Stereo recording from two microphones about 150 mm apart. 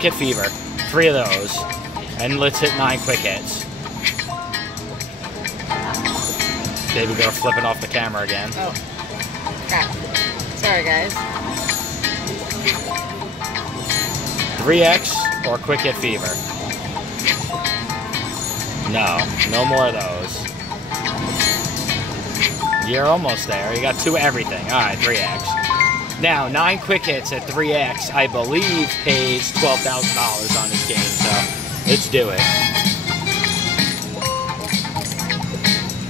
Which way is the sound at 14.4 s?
10° right (ahead or behind).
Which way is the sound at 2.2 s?
10° right (ahead or behind).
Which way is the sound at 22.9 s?
10° right (ahead or behind).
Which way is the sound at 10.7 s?
75° right (ahead or behind).